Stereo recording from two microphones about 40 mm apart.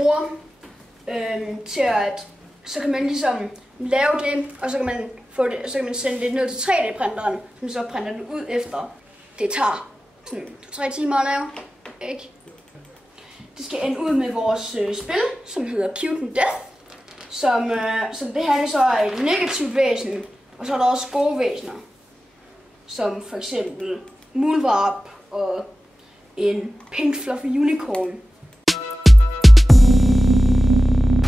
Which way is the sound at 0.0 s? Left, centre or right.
Centre.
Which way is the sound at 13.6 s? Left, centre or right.
Centre.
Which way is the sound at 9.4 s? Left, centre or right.
Right.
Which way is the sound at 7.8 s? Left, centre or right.
Centre.